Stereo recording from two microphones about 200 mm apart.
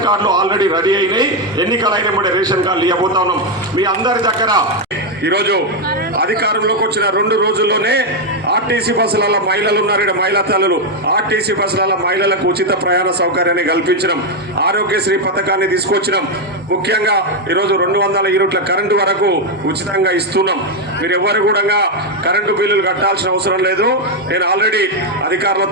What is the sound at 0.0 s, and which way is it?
A man's voice, 20° right (ahead or behind).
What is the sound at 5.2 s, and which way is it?
A man's voice, 55° right (ahead or behind).